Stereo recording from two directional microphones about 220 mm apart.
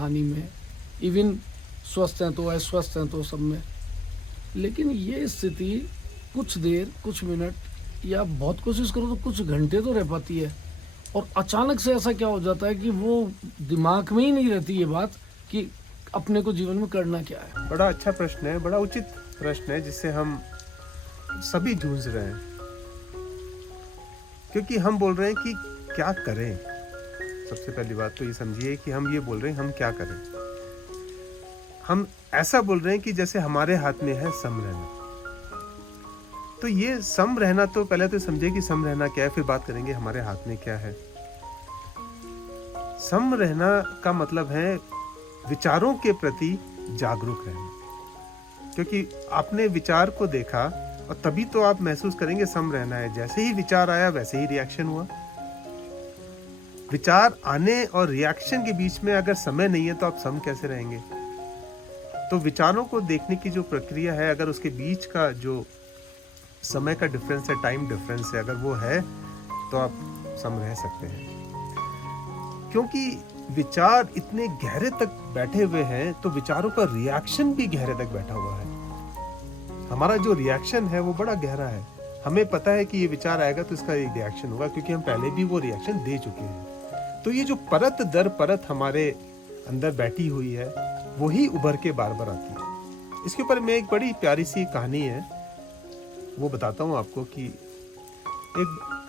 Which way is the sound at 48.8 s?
5° left (ahead or behind).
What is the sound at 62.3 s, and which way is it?
Speech, 10° left (ahead or behind).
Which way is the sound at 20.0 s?
10° left (ahead or behind).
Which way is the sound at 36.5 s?
5° left (ahead or behind).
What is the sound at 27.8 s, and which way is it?
Speech, 5° left (ahead or behind).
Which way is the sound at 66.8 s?
5° left (ahead or behind).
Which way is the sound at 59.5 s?
5° left (ahead or behind).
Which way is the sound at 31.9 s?
10° left (ahead or behind).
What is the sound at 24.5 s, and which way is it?
Speech, centre (ahead or behind).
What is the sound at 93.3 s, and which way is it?
Speech, 5° left (ahead or behind).